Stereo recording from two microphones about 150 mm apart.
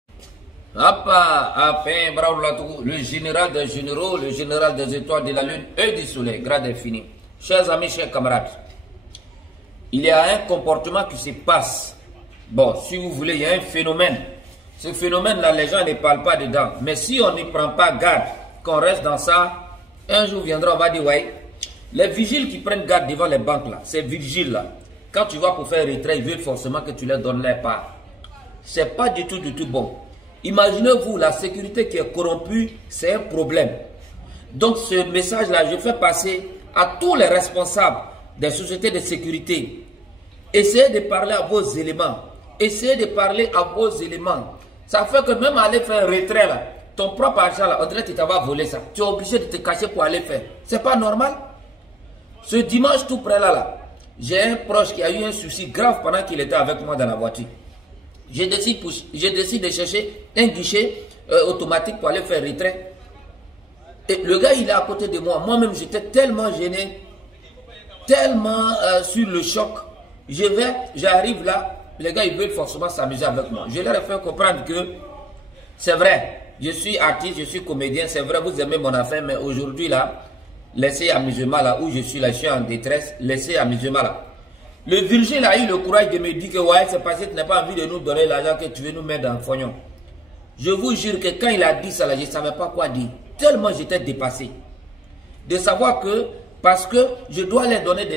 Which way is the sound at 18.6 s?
35° left (ahead or behind).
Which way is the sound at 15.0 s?
25° left (ahead or behind).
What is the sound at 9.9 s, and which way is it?
A man's voice, 35° left (ahead or behind).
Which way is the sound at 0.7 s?
35° left (ahead or behind).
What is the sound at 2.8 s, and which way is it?
A man's voice, 15° left (ahead or behind).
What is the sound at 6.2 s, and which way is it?
A man's voice, 20° left (ahead or behind).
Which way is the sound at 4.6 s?
30° left (ahead or behind).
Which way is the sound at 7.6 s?
35° left (ahead or behind).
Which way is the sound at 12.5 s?
25° left (ahead or behind).